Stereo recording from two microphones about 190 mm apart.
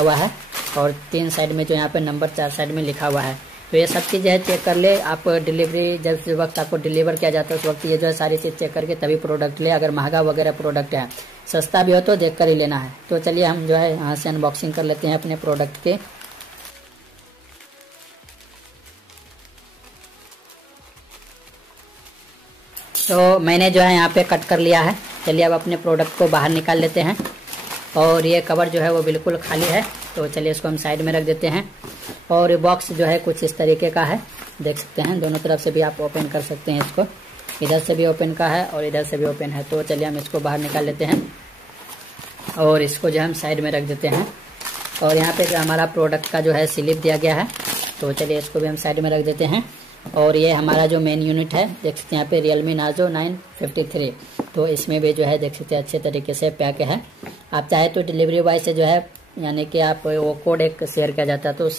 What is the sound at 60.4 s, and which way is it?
Speech, 10° left (ahead or behind).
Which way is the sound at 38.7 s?
10° left (ahead or behind).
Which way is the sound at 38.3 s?
5° right (ahead or behind).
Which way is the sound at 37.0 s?
35° right (ahead or behind).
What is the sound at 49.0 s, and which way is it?
Speech, 30° right (ahead or behind).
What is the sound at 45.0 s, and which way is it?
Speech, 15° right (ahead or behind).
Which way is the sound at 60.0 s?
5° right (ahead or behind).